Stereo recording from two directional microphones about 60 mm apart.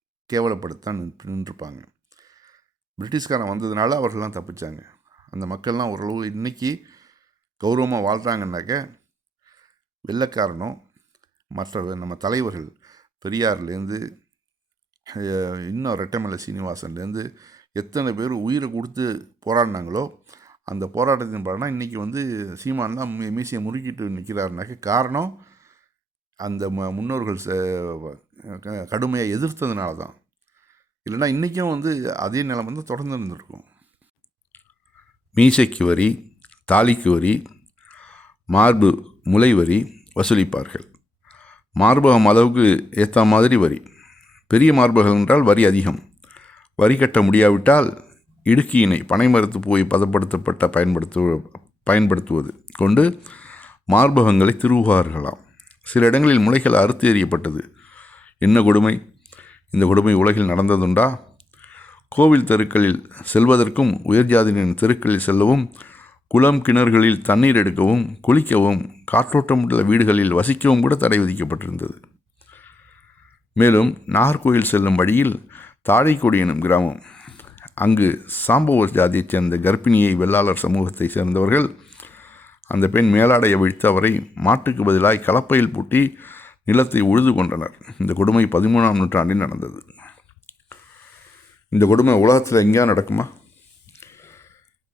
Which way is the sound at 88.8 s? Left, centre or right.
Left.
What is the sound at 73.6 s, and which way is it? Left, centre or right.
Speech, left.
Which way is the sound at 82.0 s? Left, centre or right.
Left.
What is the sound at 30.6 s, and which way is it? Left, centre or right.
Speech, right.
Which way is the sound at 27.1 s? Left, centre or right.
Right.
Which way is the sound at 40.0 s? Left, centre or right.
Centre.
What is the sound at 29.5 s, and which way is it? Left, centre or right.
Speech, right.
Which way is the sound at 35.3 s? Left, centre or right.
Centre.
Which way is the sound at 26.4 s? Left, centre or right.
Right.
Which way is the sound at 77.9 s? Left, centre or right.
Left.